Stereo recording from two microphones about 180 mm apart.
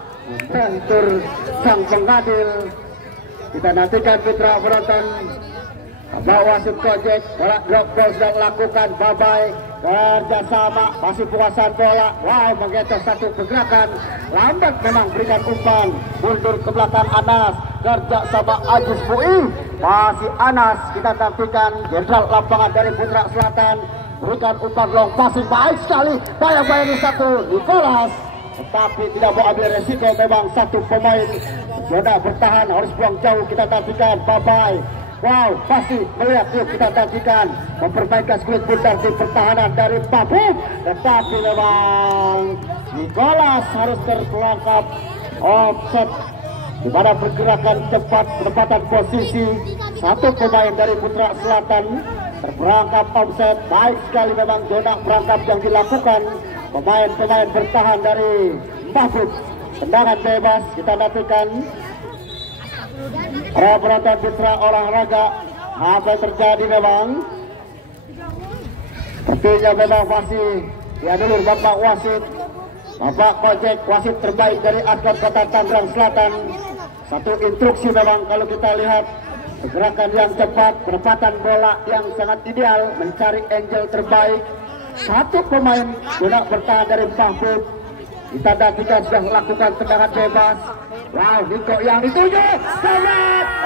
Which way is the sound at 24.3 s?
30° right (ahead or behind).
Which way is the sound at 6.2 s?
60° right (ahead or behind).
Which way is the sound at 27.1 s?
25° right (ahead or behind).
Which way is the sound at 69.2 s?
50° right (ahead or behind).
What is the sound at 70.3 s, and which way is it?
A man's voice, 50° right (ahead or behind).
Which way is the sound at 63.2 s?
60° right (ahead or behind).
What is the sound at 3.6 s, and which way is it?
A man's voice, 60° right (ahead or behind).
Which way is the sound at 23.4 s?
50° right (ahead or behind).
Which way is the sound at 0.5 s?
60° right (ahead or behind).